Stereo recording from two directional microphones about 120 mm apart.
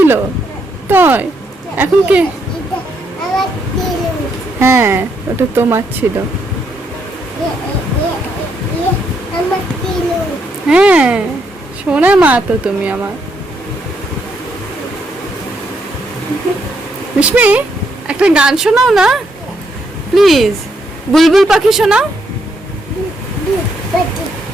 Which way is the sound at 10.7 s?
10° right (ahead or behind).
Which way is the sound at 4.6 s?
20° right (ahead or behind).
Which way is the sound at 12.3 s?
10° right (ahead or behind).